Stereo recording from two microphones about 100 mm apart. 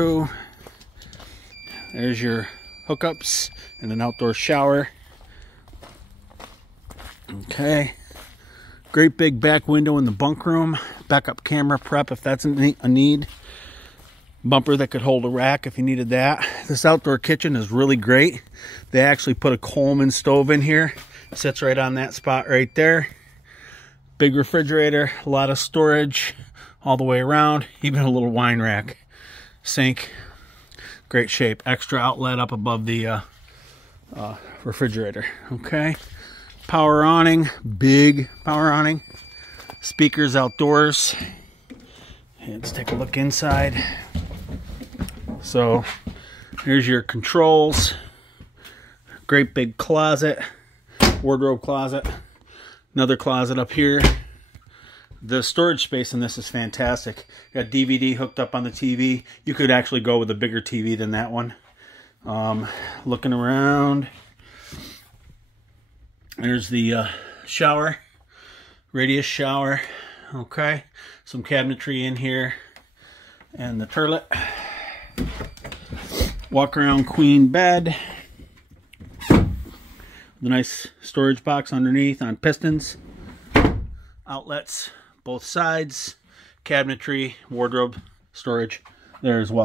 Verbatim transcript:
There's your hookups and an outdoor shower. Okay. Great big back window in the bunk room. Backup camera prep if that's a need. Bumper that could hold a rack if you needed that. This outdoor kitchen is really great. They actually put a Coleman stove in here. It sits right on that spot right there. Big refrigerator, a lot of storage all the way around. Even a little wine rack. Sink. Great shape. Extra outlet up above the uh, uh, refrigerator. Okay. Power awning. Big power awning. Speakers outdoors. Let's take a look inside. So here's your controls. Great big closet. Wardrobe closet. Another closet up here. The storage space in this is fantastic. You got D V D hooked up on the T V. You could actually go with a bigger T V than that one. Um, looking around. There's the uh, shower. Radius shower. Okay. Some cabinetry in here. And the toilet. Walk around queen bed. The nice storage box underneath on pistons. Outlets both sides. Cabinetry, wardrobe, storage there as well.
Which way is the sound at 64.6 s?
5° right (ahead or behind).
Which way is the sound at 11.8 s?
10° left (ahead or behind).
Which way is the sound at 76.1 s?
30° left (ahead or behind).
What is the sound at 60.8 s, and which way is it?
Speech, 40° left (ahead or behind).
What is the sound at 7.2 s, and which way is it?
Speech, 55° left (ahead or behind).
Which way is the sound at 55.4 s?
65° left (ahead or behind).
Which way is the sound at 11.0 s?
45° left (ahead or behind).